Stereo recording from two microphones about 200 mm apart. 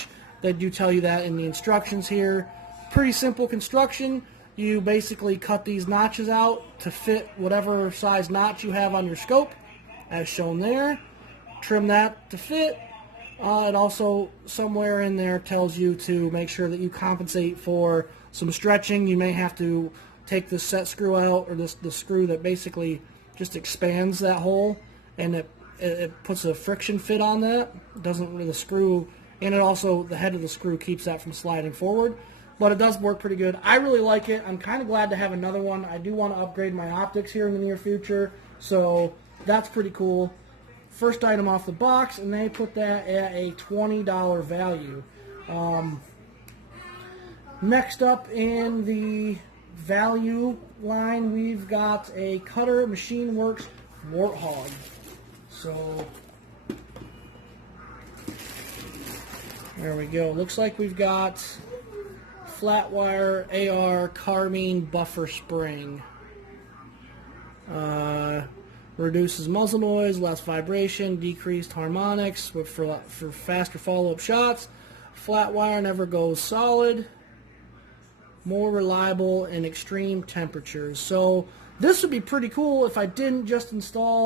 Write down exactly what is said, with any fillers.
They do tell you that in the instructions here. Pretty simple construction. You basically cut these notches out to fit whatever size notch you have on your scope, as shown there. Trim that to fit. Uh, it also, somewhere in there, tells you to make sure that you compensate for some stretching. You may have to take this set screw out, or this the screw that basically just expands that hole, and it, it, it puts a friction fit on that. It doesn't really the screw, and it also, the head of the screw keeps that from sliding forward. But it does work pretty good. I really like it. I'm kind of glad to have another one. I do want to upgrade my optics here in the near future, so that's pretty cool. First item off the box, and they put that at a twenty dollar value. Um, next up in the value line, we've got a Cutter Machine Works Warthog. So there we go. Looks like we've got flat wire A R Carmine buffer spring. Uh, reduces muzzle noise, less vibration, decreased harmonics for, for faster follow-up shots. Flat wire never goes solid. More reliable in extreme temperatures. So this would be pretty cool if I didn't just install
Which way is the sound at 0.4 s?
55° right (ahead or behind).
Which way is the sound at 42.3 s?
65° right (ahead or behind).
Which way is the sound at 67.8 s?
55° right (ahead or behind).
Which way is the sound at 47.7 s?
65° right (ahead or behind).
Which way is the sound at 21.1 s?
55° right (ahead or behind).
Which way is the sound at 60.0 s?
65° right (ahead or behind).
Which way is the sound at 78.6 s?
55° right (ahead or behind).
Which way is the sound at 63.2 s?
65° right (ahead or behind).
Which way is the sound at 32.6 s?
55° right (ahead or behind).